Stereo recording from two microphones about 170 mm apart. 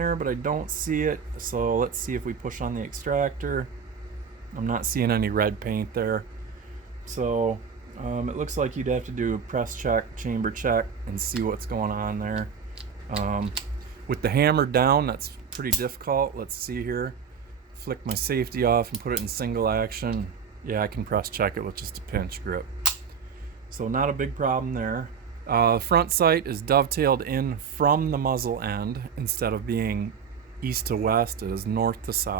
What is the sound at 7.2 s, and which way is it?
Speech, 45° right (ahead or behind).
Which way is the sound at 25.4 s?
65° right (ahead or behind).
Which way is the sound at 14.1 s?
65° right (ahead or behind).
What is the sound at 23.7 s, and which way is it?
Speech, 50° right (ahead or behind).